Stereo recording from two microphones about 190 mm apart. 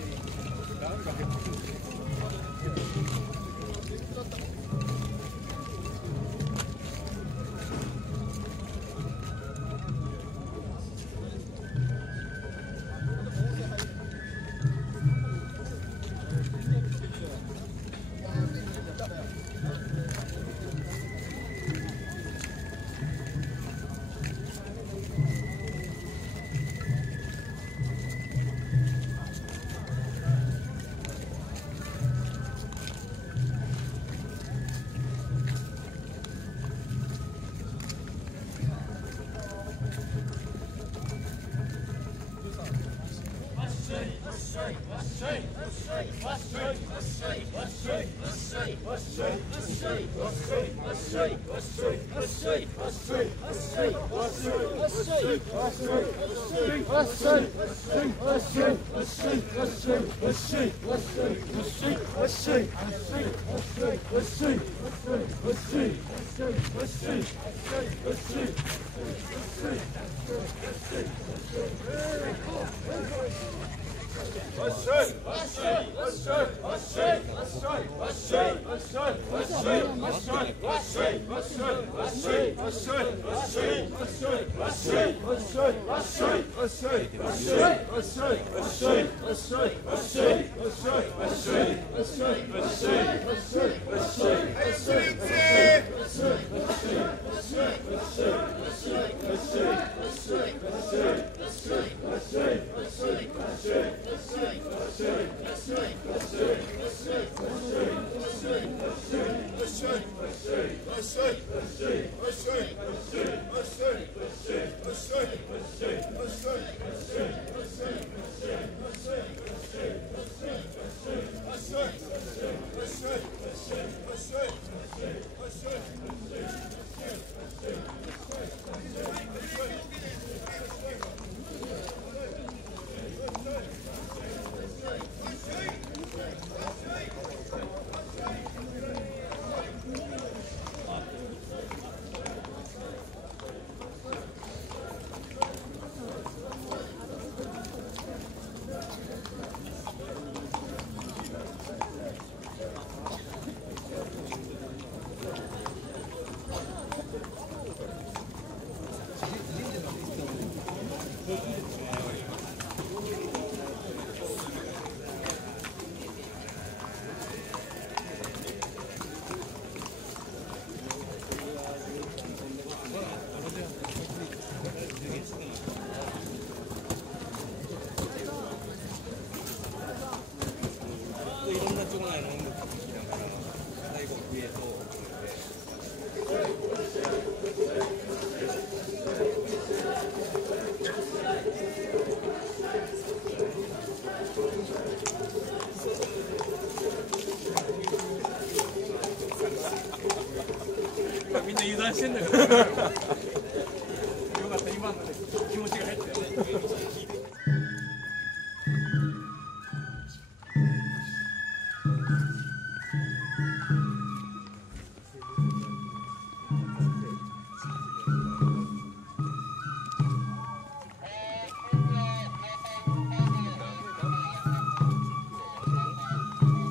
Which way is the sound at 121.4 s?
45° left (ahead or behind).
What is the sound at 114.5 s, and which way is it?
Music, 60° left (ahead or behind).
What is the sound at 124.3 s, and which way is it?
Speech, 40° left (ahead or behind).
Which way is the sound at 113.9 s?
50° left (ahead or behind).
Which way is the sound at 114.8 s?
45° left (ahead or behind).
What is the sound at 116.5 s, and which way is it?
Speech, 45° left (ahead or behind).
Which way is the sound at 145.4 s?
35° right (ahead or behind).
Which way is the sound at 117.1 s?
55° left (ahead or behind).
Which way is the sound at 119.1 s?
55° left (ahead or behind).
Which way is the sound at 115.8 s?
60° left (ahead or behind).